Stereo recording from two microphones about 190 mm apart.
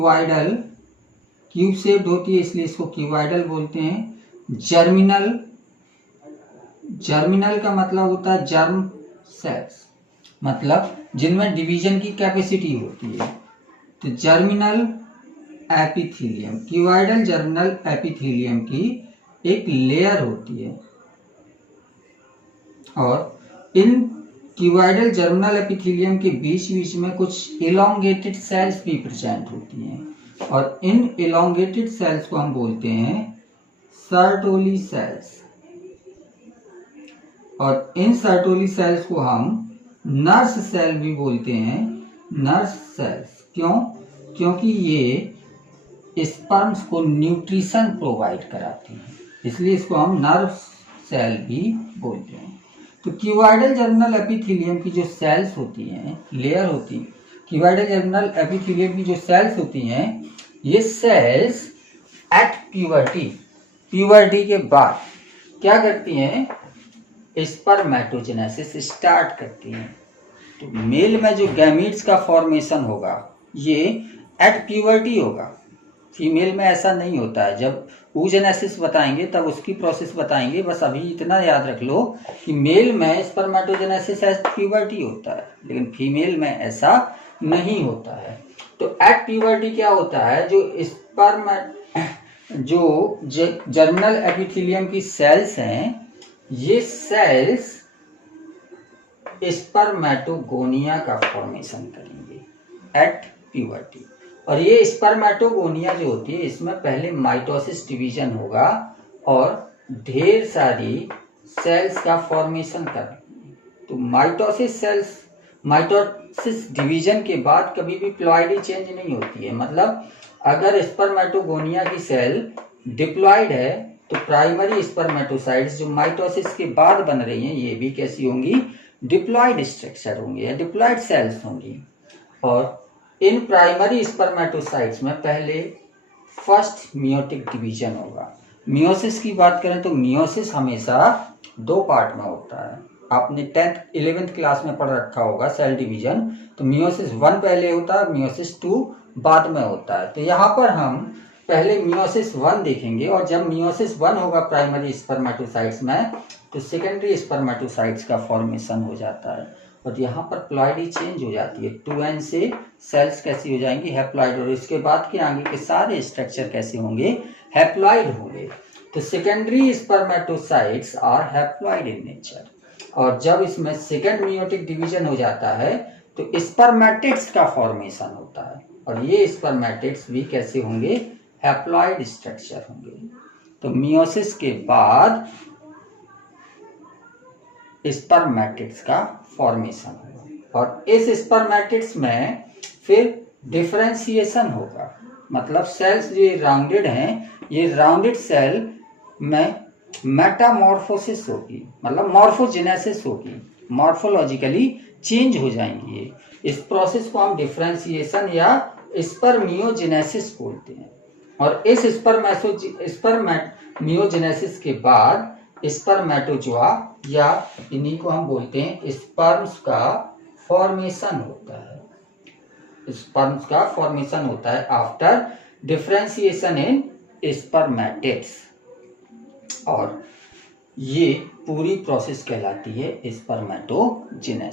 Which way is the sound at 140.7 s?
25° left (ahead or behind).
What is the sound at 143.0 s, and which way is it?
Speech, 30° left (ahead or behind).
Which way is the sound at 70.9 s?
40° left (ahead or behind).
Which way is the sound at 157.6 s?
40° left (ahead or behind).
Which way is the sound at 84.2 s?
40° left (ahead or behind).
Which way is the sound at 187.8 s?
45° left (ahead or behind).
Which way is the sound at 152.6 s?
35° left (ahead or behind).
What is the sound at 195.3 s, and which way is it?
Speech, 45° left (ahead or behind).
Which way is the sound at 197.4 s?
40° left (ahead or behind).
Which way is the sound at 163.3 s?
40° left (ahead or behind).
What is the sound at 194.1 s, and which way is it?
Speech, 45° left (ahead or behind).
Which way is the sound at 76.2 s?
40° left (ahead or behind).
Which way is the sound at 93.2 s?
25° left (ahead or behind).